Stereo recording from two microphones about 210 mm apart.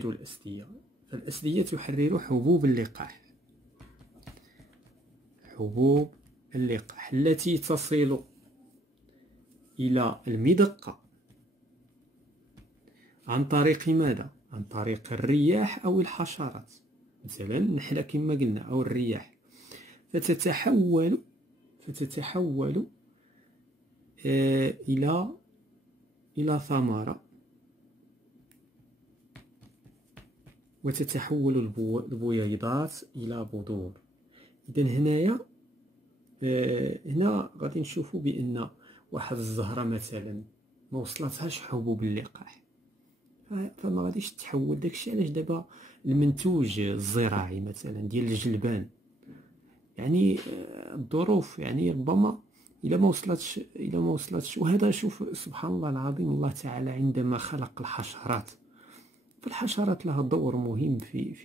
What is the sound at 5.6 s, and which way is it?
Speech, 55° right (ahead or behind).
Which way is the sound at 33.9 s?
30° right (ahead or behind).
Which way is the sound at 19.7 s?
30° right (ahead or behind).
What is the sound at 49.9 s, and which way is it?
Speech, 35° right (ahead or behind).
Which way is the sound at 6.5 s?
45° right (ahead or behind).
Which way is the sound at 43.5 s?
30° right (ahead or behind).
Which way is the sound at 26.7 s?
45° right (ahead or behind).